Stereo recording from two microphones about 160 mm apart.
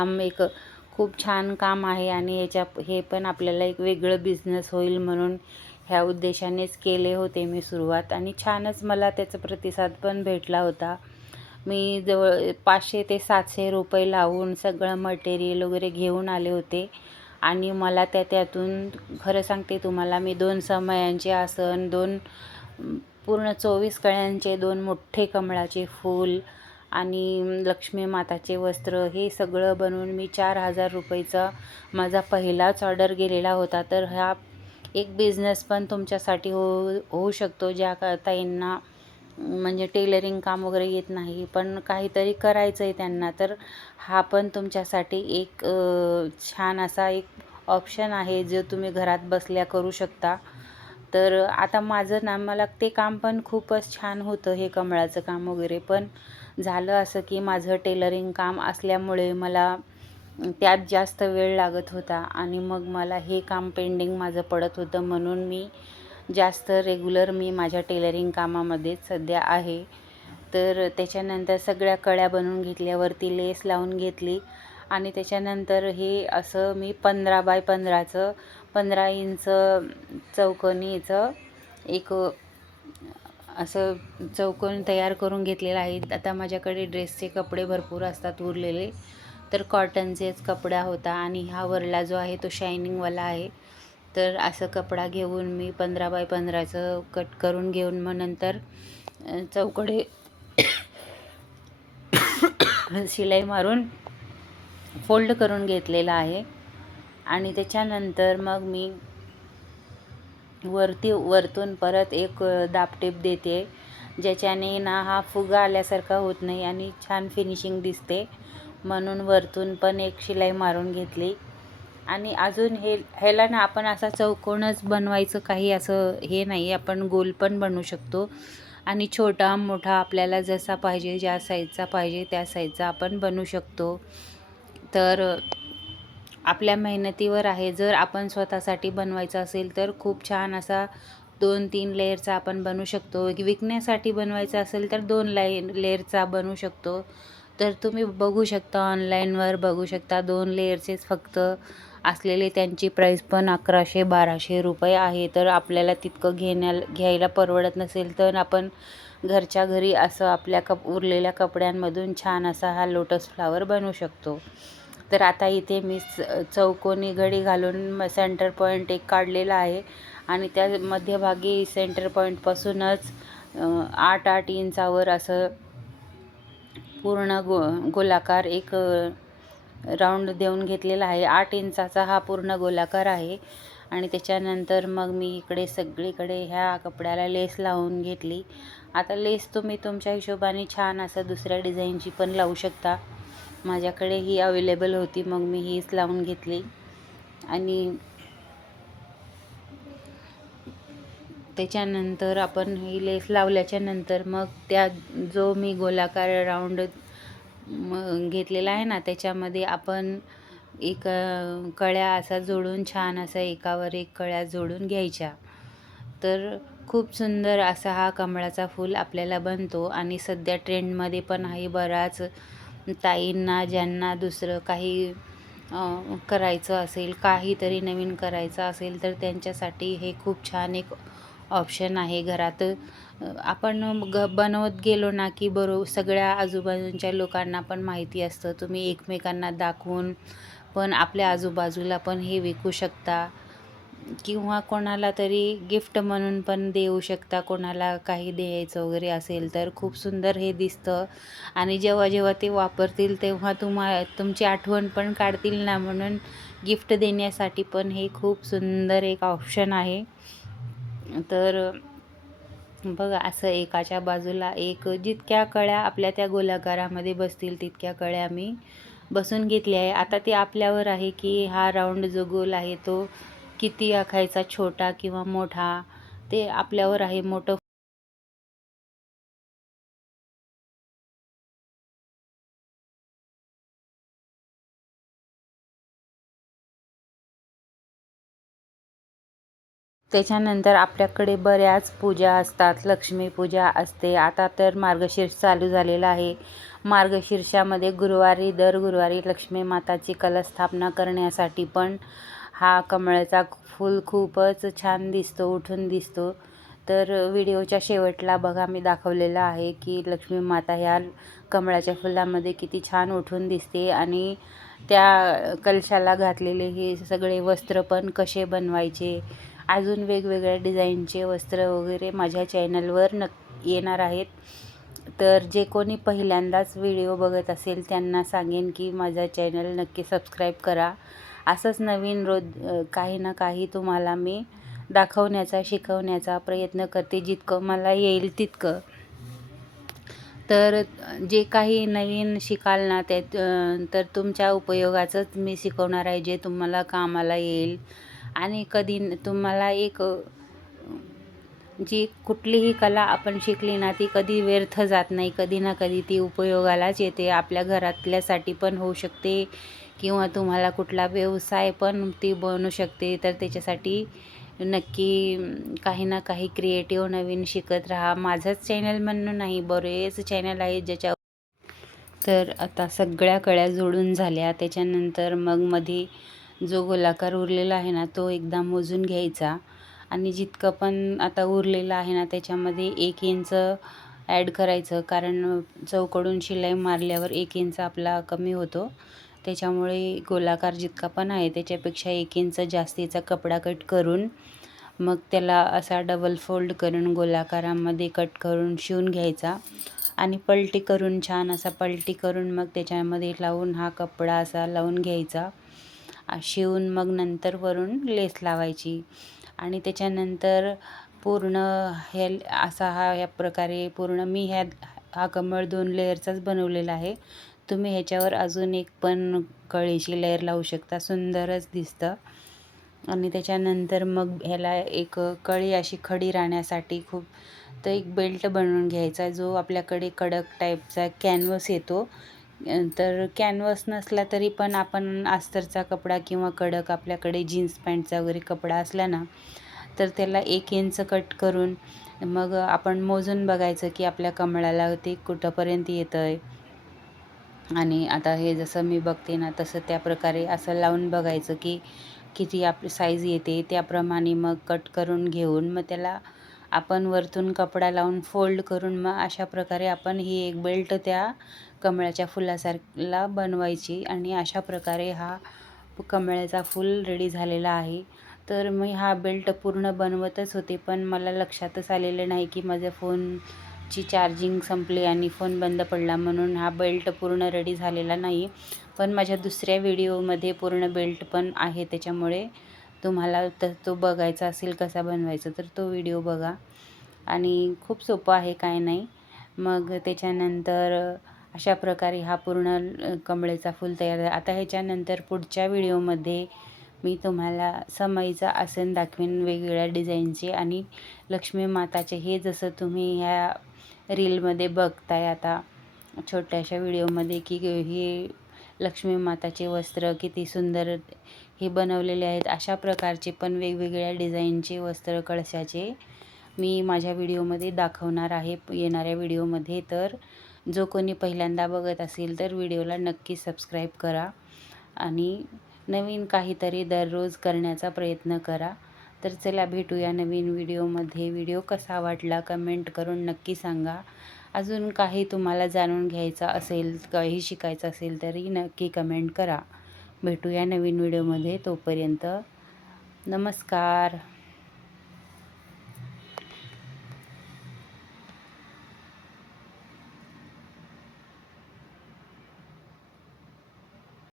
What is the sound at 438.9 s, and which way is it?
Speech, centre (ahead or behind).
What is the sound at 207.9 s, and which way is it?
A woman's voice, 5° left (ahead or behind).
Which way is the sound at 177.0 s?
5° left (ahead or behind).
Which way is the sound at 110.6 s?
10° left (ahead or behind).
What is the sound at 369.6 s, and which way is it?
Speech, 5° left (ahead or behind).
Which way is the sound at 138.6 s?
5° left (ahead or behind).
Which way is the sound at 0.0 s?
10° left (ahead or behind).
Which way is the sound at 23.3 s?
5° left (ahead or behind).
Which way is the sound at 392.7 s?
Centre (ahead or behind).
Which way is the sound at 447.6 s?
Centre (ahead or behind).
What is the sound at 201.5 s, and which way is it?
A woman's voice, centre (ahead or behind).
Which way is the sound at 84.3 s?
5° right (ahead or behind).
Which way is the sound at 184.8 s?
5° left (ahead or behind).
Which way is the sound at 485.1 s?
5° left (ahead or behind).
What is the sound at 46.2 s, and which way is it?
A woman's voice, 5° left (ahead or behind).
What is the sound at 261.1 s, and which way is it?
A woman's voice, 10° left (ahead or behind).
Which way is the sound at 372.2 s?
5° left (ahead or behind).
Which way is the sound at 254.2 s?
Centre (ahead or behind).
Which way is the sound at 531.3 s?
15° left (ahead or behind).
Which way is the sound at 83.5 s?
5° left (ahead or behind).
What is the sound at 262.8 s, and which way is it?
A woman's voice, 10° left (ahead or behind).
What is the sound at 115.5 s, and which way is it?
A woman's voice, 10° left (ahead or behind).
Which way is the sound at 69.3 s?
10° left (ahead or behind).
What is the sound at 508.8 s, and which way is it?
A woman's voice, 10° left (ahead or behind).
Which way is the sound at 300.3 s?
10° left (ahead or behind).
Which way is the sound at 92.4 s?
Centre (ahead or behind).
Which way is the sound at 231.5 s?
Centre (ahead or behind).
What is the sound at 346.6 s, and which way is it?
A woman's voice, 5° left (ahead or behind).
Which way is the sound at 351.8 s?
10° left (ahead or behind).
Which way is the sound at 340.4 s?
5° left (ahead or behind).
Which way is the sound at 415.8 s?
5° right (ahead or behind).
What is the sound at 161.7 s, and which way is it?
A woman's voice, 5° left (ahead or behind).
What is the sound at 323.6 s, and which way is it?
A woman's voice, 10° left (ahead or behind).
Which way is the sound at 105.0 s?
5° left (ahead or behind).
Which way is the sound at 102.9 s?
10° left (ahead or behind).